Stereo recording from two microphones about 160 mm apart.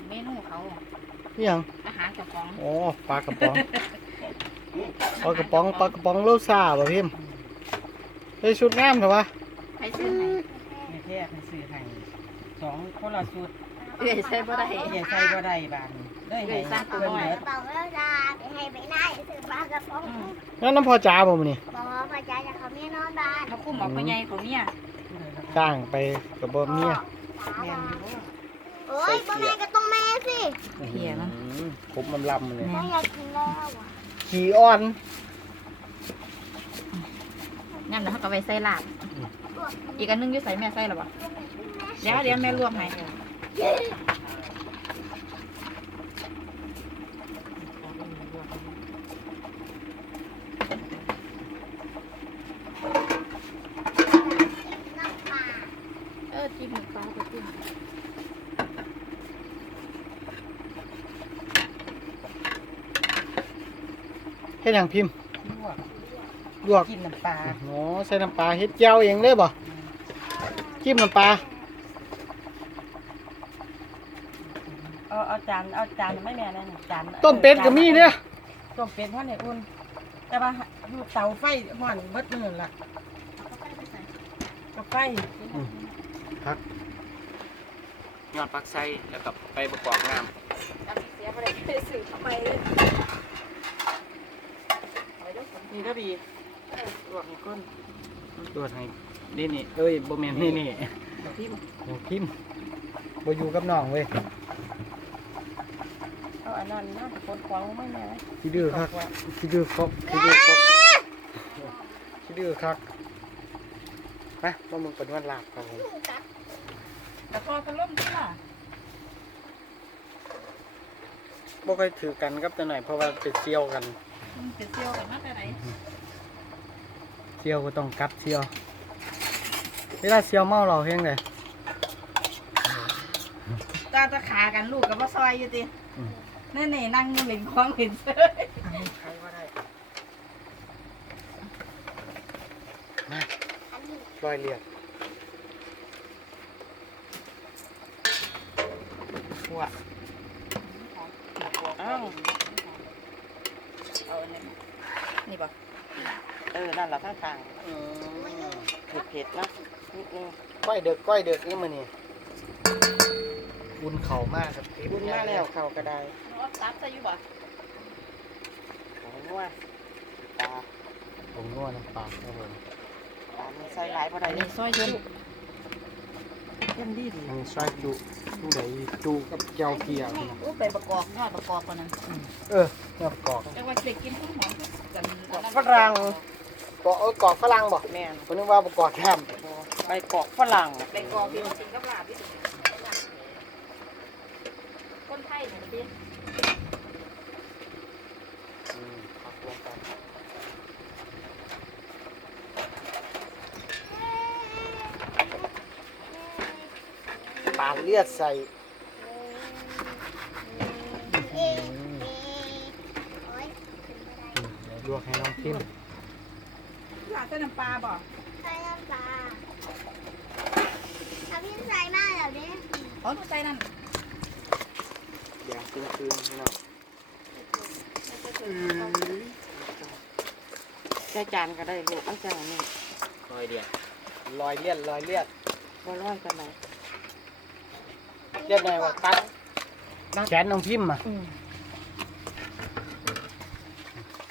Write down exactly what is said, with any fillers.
เมนูเขานี่ยังอาหารกระป๋องอ๋อปลากระป๋องปลากระป๋องปลากระป๋องโลซ่าป่ะพิมไอชุดงามเหรอวะใครซื้อให้ไม่แท้ใครซื้อให้สองคนละชุดเอ๋ยใส่บ่ได้เอ๋ยใส่บ่ได้บ้านเอ๋ยสร้างตัวน้อยเป่าแล้วจ้าให้ไปได้ซื้อปลากระป๋องงั้นน้ำพอจ้าบ่มื้อนี้บ่พอจ้าจะเขาเมียนอนบ้านเขาคุ้มบอกพ่อใหญ่ของเมียจ้างไปกับบ่เมียโอ้ยบ่แม่ก็ต้องแม่สิเหี้ยมันครบมันลำเลยแม่อยากกินแล้วอ่ะขี้อ่อนงั้นเดี๋ยวเขาก็ไปใส่ลาบอีกอันนึงอยู่ใส่แม่ใส่หรอวะเดี๋ยวเดี๋ยวแม่รวมให้เออจิ้มปลาไปจิ้มให้นางพิมพ์ลวกกินน้ำปลาโอ้ใส่น้ำปลาเฮ็ดเจียวเองเลยบ่จิ้มน้ำปลาเอาเอาจานเอาจานไม่แม่เลยจานต้มเป็ดก็มีเนี่ยต้มเป็ดเพราะเนี่ยอุ่นแต่ว่าอยู่เตาไฟห่อนเบิดมือละกับไฟพักยอดผักไส้แล้วกับไปประกอบงามเสียอะไรไปสื่อทำไมเลยนี่ก็ดีลวกให้ก้นลวกให้นี่นี่เอ้ยโบแมนนี่นี่พิมพิมโบอยู่กับน้องเว้ยเอาอันนั้นน่าจะคนควางไม่แม่ที่ดื้อคักที่ดื้อคักที่ดื้อคักที่ดื้อคักไปมามึงเป็นวันลาบครับผมแต่พอพัดลมใช่ป่ะโบเคยถือกันครับแต่หน่อยเพราะว่าเป็นเชี่ยวกันเป็นเชี่ยวกันมากแต่ไหนเชี่ยวก็ต้องกัดเชี่ยวเวลาเชี่ยวเมาเราเพียงเลยตาตะขากันลูกกับว่าซอยอยู่ดินั่นนี่นั่งเล่นคล้องเล่นเซ่ใครว่าได้มาลอยเลียดหัวอ้าวเอาอันนี้นี่ป่ะเออนั่นแหละท่าทางเผ็ดๆนะนิดนึงก้อยเดือดก้อยเดือดนี่มันนี่อุ่นเข่ามากครับอุ่นมากแล้วเข่ากระไดน้องซับใส่อยู่ป่ะผงนัวปลาผงนัวน้ำปลาครับผมปลาใส่หลายพอได้เลยซอยจุเต็มดีดีซอยจุดูไหนจุกับเจ้าเกียร์โอ้ไปประกอบยอดประกอบกันนะเออยอดประกอบแต่ว่าเด็กกินข้าวหอมกันกอกฝรั่งกอกเออกอกฝรั่งบอกแม่คนนึกว่าประกอบแคมไปกอกฝรั่งไปกอกเป็นสิ่งกับลาบที่สุดคนไทยเหมือนกันปาดเลือดใส่ลวกให้น้องพิมอยากใส่น้ำปลาบ่ใส่น้ำปลาถ้าพิมใส่มากแบบนี้อ๋อต้องใส่นั่นอย่างคืนคืนเนาะใส่จานก็ได้ลูกเอาจานนี่ลอยเลียดลอยเลียดลอยเลียดลอยลอยกันไหนเลียดไหนวะตัดแขนน้องพิมอ่ะ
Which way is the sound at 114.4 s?
15° left (ahead or behind).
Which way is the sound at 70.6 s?
Centre (ahead or behind).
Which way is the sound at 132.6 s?
10° left (ahead or behind).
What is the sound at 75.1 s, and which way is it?
A woman's voice, 10° left (ahead or behind).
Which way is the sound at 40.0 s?
30° right (ahead or behind).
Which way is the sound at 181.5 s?
20° right (ahead or behind).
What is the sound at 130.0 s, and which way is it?
Speech, 15° left (ahead or behind).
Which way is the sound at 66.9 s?
20° left (ahead or behind).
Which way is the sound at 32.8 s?
10° left (ahead or behind).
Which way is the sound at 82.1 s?
30° left (ahead or behind).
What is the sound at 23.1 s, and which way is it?
Speech, 5° right (ahead or behind).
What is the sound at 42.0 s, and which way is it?
Speech, 40° right (ahead or behind).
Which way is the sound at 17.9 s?
5° right (ahead or behind).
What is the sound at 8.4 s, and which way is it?
Speech, centre (ahead or behind).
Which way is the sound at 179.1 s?
5° left (ahead or behind).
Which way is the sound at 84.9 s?
20° left (ahead or behind).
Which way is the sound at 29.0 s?
5° left (ahead or behind).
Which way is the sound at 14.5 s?
15° left (ahead or behind).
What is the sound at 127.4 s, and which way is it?
Speech, 10° left (ahead or behind).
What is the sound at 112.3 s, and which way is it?
Speech, 10° left (ahead or behind).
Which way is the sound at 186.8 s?
5° left (ahead or behind).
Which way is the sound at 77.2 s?
Centre (ahead or behind).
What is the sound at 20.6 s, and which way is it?
Speech, centre (ahead or behind).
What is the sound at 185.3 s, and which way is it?
Speech, 20° right (ahead or behind).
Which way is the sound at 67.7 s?
Centre (ahead or behind).